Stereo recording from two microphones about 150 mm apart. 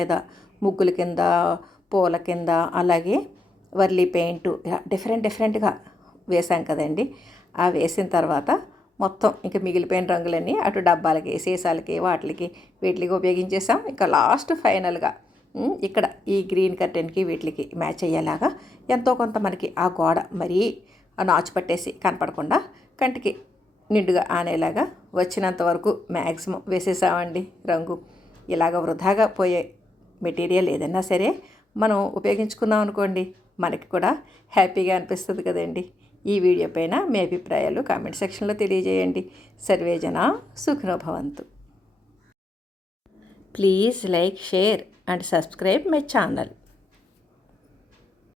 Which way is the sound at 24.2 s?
15° right (ahead or behind).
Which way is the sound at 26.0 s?
15° right (ahead or behind).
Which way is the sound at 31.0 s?
Centre (ahead or behind).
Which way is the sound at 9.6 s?
5° right (ahead or behind).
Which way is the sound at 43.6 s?
25° right (ahead or behind).